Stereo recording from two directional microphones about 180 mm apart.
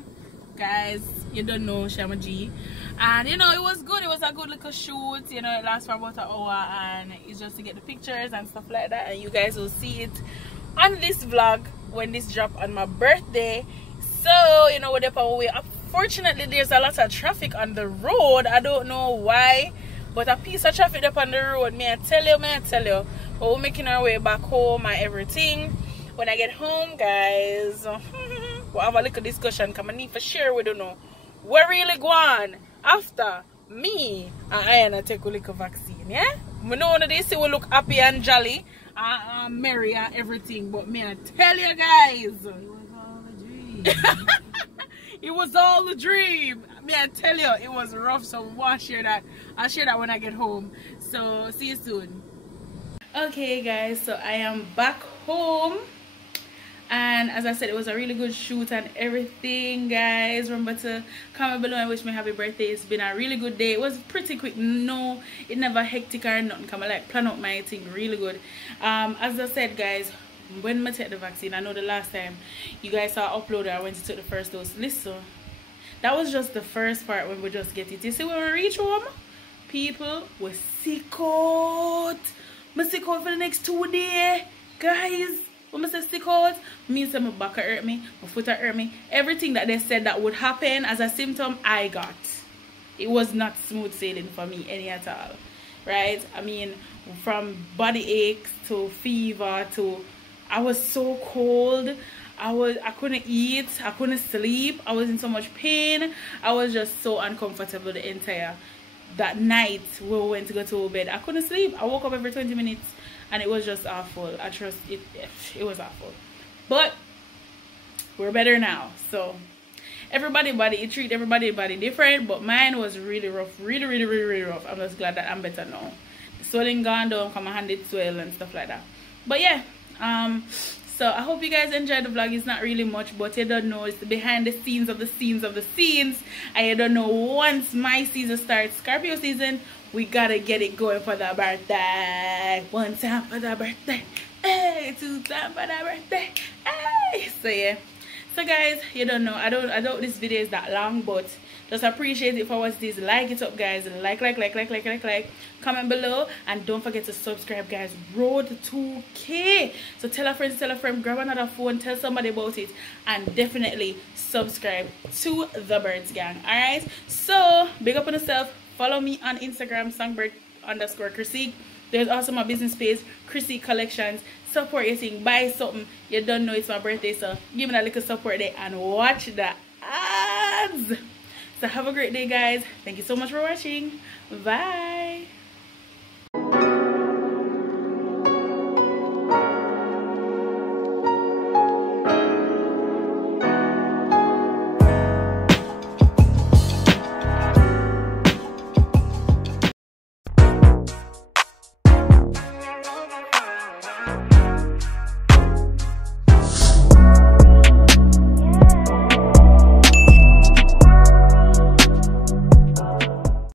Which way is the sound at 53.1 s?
Centre (ahead or behind).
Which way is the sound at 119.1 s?
10° left (ahead or behind).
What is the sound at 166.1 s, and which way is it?
A woman's voice, centre (ahead or behind).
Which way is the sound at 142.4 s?
Centre (ahead or behind).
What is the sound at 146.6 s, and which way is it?
Dog, 5° left (ahead or behind).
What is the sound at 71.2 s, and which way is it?
Speech, centre (ahead or behind).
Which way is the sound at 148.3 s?
Centre (ahead or behind).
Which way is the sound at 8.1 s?
10° left (ahead or behind).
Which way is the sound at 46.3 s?
10° left (ahead or behind).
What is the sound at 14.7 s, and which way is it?
Speech, 5° left (ahead or behind).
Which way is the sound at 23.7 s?
Centre (ahead or behind).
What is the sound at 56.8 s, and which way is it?
A woman's voice, centre (ahead or behind).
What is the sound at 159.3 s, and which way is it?
Speech, 5° left (ahead or behind).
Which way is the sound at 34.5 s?
35° left (ahead or behind).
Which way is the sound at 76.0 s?
Centre (ahead or behind).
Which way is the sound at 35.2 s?
10° left (ahead or behind).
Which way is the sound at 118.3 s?
5° left (ahead or behind).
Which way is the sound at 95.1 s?
5° left (ahead or behind).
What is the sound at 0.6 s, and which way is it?
Speech, 20° left (ahead or behind).